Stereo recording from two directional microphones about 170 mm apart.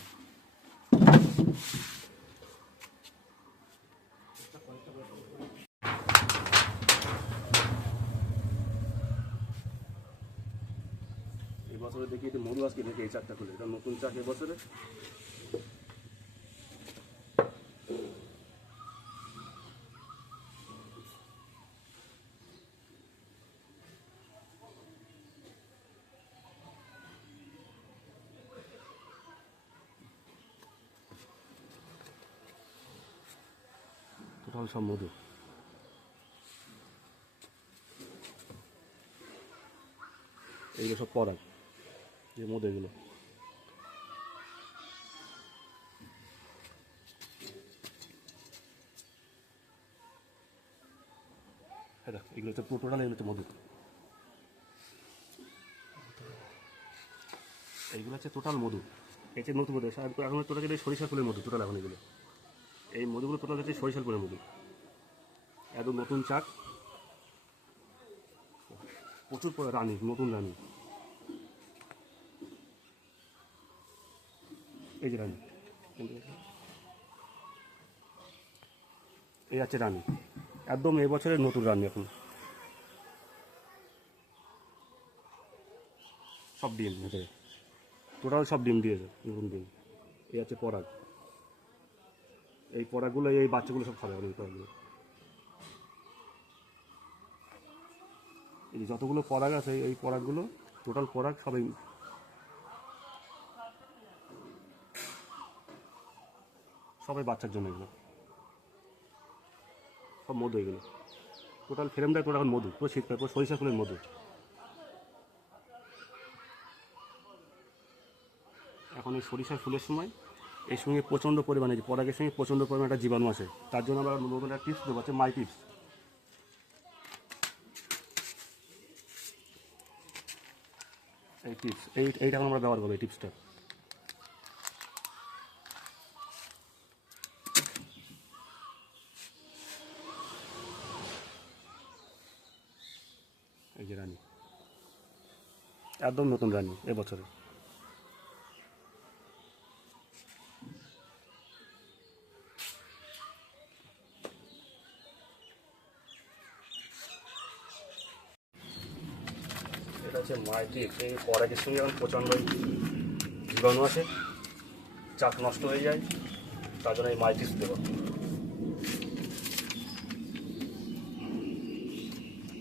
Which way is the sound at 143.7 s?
15° right (ahead or behind).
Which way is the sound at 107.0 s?
5° right (ahead or behind).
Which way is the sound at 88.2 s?
20° right (ahead or behind).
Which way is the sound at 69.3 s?
25° right (ahead or behind).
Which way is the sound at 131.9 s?
25° right (ahead or behind).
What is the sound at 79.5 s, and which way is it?
Speech, 20° right (ahead or behind).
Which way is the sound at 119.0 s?
5° right (ahead or behind).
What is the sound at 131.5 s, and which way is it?
Speech, 5° right (ahead or behind).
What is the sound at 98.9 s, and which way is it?
Speech, 20° right (ahead or behind).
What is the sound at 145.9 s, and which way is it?
Speech, 20° right (ahead or behind).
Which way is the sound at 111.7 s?
10° right (ahead or behind).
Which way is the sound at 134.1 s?
20° right (ahead or behind).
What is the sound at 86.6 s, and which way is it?
Speech, 20° right (ahead or behind).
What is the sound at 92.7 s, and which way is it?
Speech, 20° right (ahead or behind).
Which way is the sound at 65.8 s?
15° right (ahead or behind).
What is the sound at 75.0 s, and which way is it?
Speech, 15° right (ahead or behind).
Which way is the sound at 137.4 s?
65° left (ahead or behind).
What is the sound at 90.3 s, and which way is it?
Speech, 20° right (ahead or behind).